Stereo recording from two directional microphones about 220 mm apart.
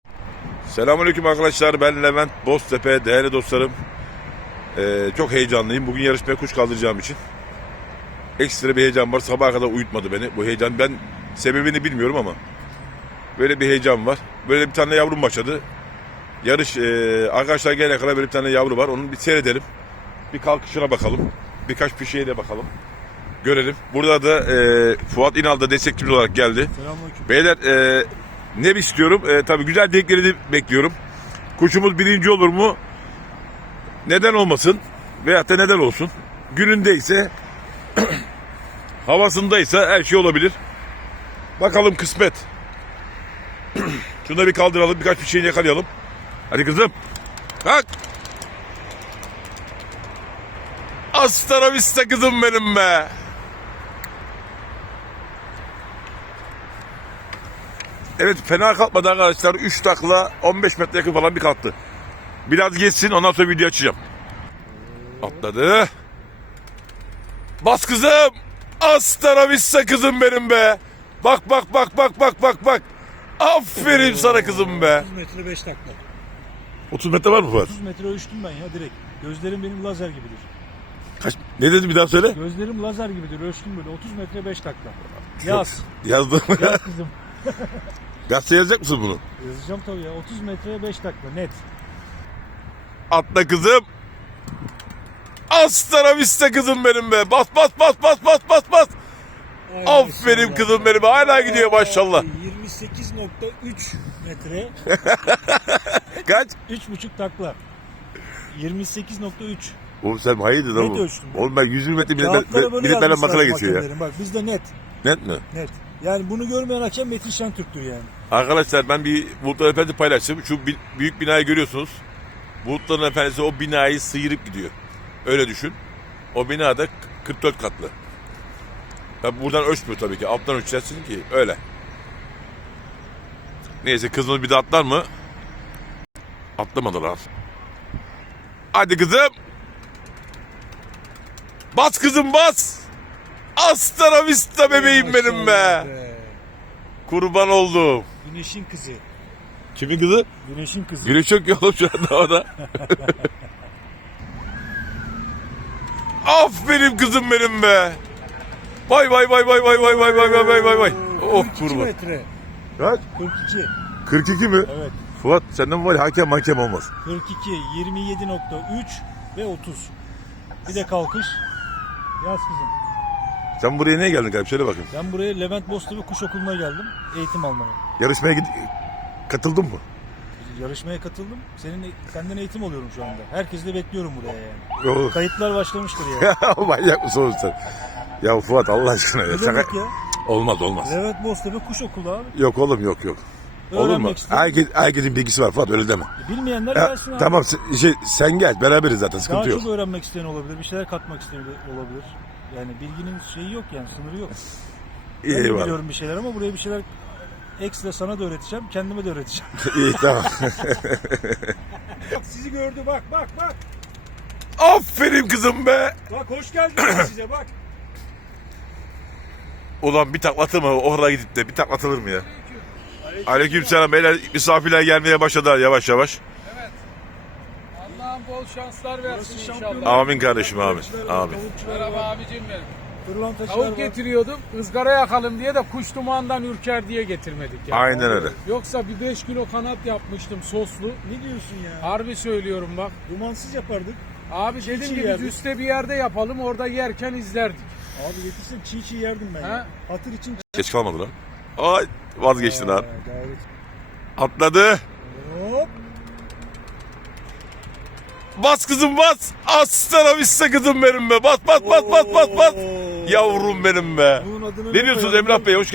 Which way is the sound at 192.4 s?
20° right (ahead or behind).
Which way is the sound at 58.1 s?
10° right (ahead or behind).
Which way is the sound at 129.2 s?
Centre (ahead or behind).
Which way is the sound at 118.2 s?
5° right (ahead or behind).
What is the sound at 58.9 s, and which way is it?
Speech, 25° right (ahead or behind).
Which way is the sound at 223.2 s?
Centre (ahead or behind).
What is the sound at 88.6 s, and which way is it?
A man's voice, 20° right (ahead or behind).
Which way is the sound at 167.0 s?
Centre (ahead or behind).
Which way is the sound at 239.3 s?
35° left (ahead or behind).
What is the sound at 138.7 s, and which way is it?
A man's voice, centre (ahead or behind).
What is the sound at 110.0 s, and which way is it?
A man's voice, 15° right (ahead or behind).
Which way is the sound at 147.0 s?
Centre (ahead or behind).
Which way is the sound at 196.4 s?
5° right (ahead or behind).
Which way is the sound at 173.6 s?
15° right (ahead or behind).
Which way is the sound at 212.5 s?
35° left (ahead or behind).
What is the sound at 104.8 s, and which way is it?
Speech, 15° right (ahead or behind).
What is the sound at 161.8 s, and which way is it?
Speech, 45° right (ahead or behind).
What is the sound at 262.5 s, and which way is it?
A man's voice, 40° right (ahead or behind).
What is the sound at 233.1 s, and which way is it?
Speech, 20° left (ahead or behind).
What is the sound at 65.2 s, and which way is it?
Speech, centre (ahead or behind).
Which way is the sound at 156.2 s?
Centre (ahead or behind).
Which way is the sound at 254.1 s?
Centre (ahead or behind).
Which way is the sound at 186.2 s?
15° right (ahead or behind).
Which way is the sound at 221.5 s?
10° right (ahead or behind).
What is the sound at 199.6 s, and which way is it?
Speech, centre (ahead or behind).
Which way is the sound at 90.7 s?
25° left (ahead or behind).